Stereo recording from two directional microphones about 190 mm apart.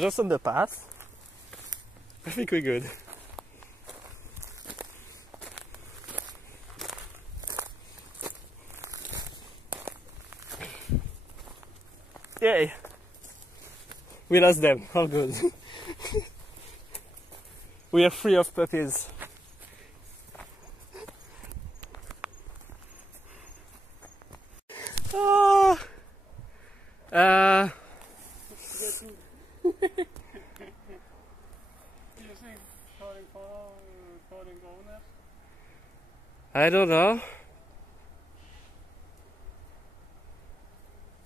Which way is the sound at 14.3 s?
15° left (ahead or behind).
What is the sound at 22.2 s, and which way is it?
Walk, 5° right (ahead or behind).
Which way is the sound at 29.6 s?
25° right (ahead or behind).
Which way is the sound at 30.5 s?
Centre (ahead or behind).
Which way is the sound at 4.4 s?
10° right (ahead or behind).